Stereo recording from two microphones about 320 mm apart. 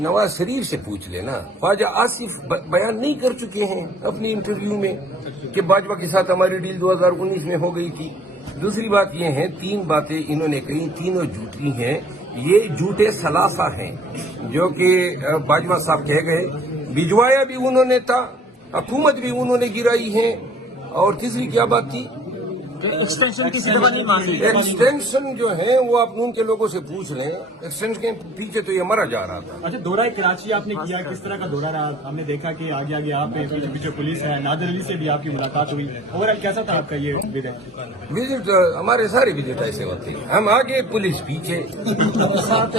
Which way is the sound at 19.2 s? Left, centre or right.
Centre.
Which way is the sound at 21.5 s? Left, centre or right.
Centre.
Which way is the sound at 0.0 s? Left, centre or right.
Centre.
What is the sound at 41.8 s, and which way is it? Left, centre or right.
A man's voice, centre.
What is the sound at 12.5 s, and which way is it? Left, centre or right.
A man's voice, centre.